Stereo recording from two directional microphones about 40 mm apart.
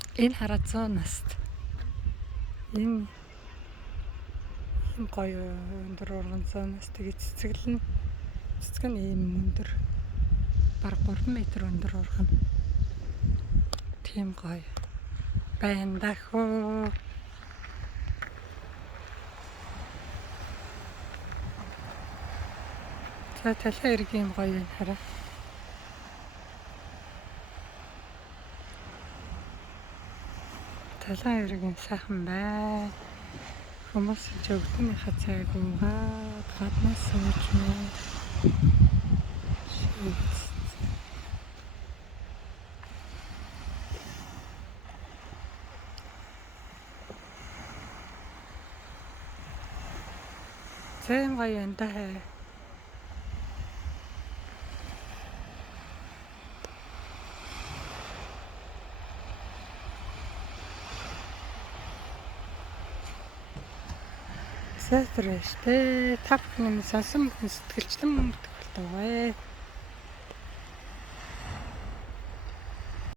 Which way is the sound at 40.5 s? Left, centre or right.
Centre.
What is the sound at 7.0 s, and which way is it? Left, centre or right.
Speech, right.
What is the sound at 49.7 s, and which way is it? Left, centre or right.
Vehicle, right.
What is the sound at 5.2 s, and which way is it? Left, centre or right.
Speech, right.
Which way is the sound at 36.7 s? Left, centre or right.
Centre.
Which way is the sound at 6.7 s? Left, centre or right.
Right.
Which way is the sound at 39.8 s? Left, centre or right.
Centre.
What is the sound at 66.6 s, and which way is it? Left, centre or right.
Speech, right.